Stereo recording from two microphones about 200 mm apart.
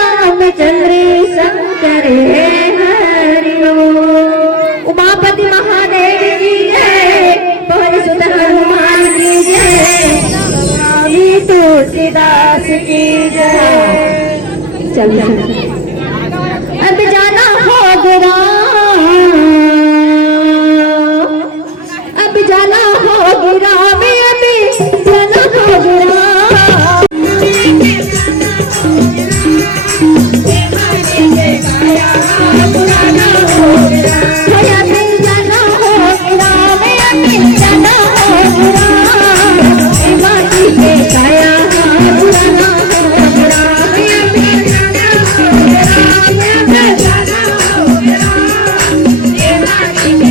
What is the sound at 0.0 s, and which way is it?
Music, 45° right (ahead or behind).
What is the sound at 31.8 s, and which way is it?
Music, 35° right (ahead or behind).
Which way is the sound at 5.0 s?
45° right (ahead or behind).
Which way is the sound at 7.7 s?
45° right (ahead or behind).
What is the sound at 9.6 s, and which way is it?
Music, 40° right (ahead or behind).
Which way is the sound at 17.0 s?
45° right (ahead or behind).